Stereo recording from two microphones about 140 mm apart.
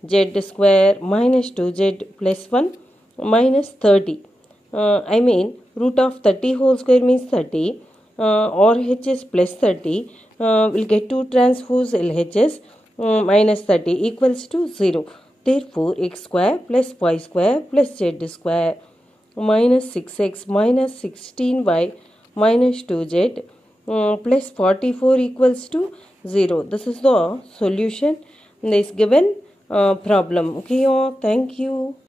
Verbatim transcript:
z square minus two z plus one minus thirty. Uh, I mean root of thirty whole square means thirty. Uh, R H S plus thirty. Uh, we'll get to transpose L H S uh, minus thirty equals to zero. Therefore, x square plus y square plus z square minus six x minus sixteen y minus two z uh, plus forty-four equals to zero. This is the solution in this given uh, problem. Okay, oh, thank you.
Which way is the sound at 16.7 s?
5° left (ahead or behind).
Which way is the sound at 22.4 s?
5° left (ahead or behind).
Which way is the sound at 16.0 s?
5° left (ahead or behind).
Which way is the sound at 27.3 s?
5° left (ahead or behind).